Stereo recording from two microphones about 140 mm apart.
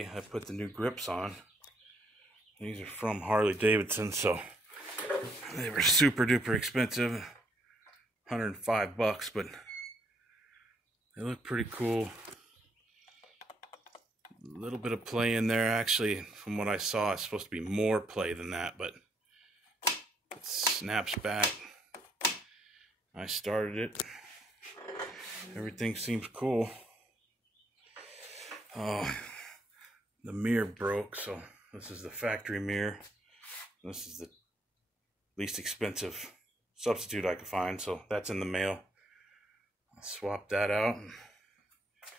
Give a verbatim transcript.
I put the new grips on. These are from Harley Davidson, so they were super duper expensive, one hundred five bucks, but they look pretty cool. A little bit of play in there. Actually, from what I saw, it's supposed to be more play than that, but it snaps back. I started it. Everything seems cool. Oh, the mirror broke, so this is the factory mirror. This is the least expensive substitute I could find, so that's in the mail. I'll swap that out and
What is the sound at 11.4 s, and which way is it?
Speech, 10° right (ahead or behind).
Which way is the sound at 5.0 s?
5° left (ahead or behind).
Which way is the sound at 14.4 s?
Centre (ahead or behind).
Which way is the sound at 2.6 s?
10° left (ahead or behind).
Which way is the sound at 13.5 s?
40° left (ahead or behind).